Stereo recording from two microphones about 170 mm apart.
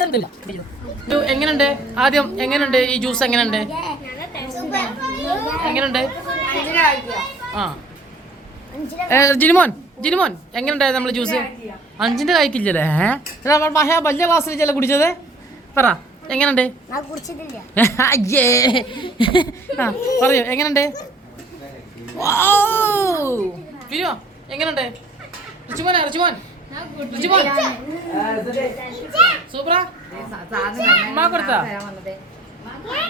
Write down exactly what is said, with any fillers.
എങ്ങനെയുണ്ട് ആദ്യം എങ്ങനെയുണ്ട് ഈ ജ്യൂസ് എങ്ങനെയുണ്ട് എങ്ങനെയുണ്ട് ആ ജിനിമോൻ ജിനിമോൻ എങ്ങനെയുണ്ടായത് നമ്മള് ജ്യൂസ് അഞ്ചിന്റെ കഴിക്കില്ലല്ലേ ഏഹ് മഹ വലിയ ക്ലാസ്സിൽ ചെല്ല കുടിച്ചത് പറ എങ്ങനെയുണ്ട് അയ്യേ ആ പറയൂ എങ്ങനെയുണ്ട് പിരിയോ എങ്ങനെയുണ്ട് റിച്ചുമോനെ റിച്ചുമോൻ റിച്ചുമോൻ സൂപ്പറാ അമ്മ കൊടുത്താ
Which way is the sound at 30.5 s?
10° right (ahead or behind).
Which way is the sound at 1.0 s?
Centre (ahead or behind).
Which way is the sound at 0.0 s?
65° left (ahead or behind).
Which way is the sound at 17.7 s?
15° left (ahead or behind).